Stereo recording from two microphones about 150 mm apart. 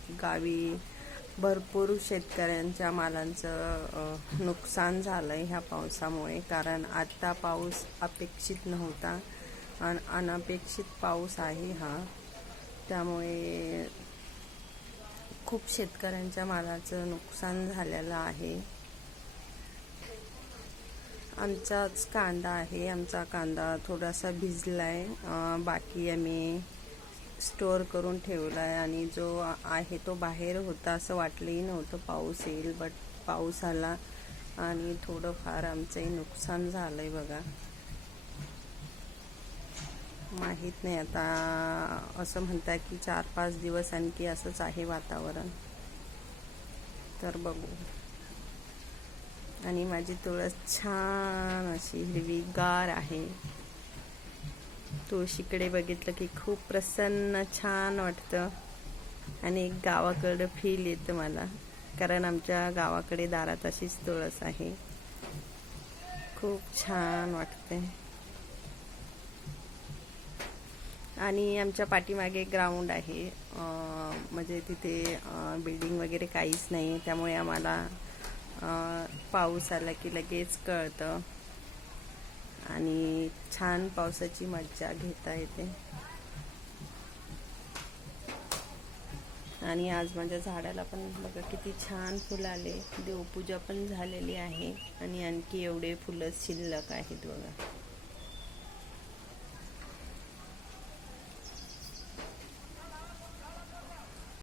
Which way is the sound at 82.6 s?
15° left (ahead or behind).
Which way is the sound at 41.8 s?
20° left (ahead or behind).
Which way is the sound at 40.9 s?
20° left (ahead or behind).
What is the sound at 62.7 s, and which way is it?
Speech, 10° left (ahead or behind).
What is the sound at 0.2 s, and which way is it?
Speech, 20° left (ahead or behind).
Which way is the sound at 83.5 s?
20° left (ahead or behind).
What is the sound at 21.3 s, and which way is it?
A woman's voice, 25° left (ahead or behind).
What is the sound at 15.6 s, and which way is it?
Speech, 20° left (ahead or behind).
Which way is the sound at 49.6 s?
20° left (ahead or behind).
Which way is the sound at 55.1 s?
5° left (ahead or behind).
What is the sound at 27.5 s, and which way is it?
A woman's voice, 20° left (ahead or behind).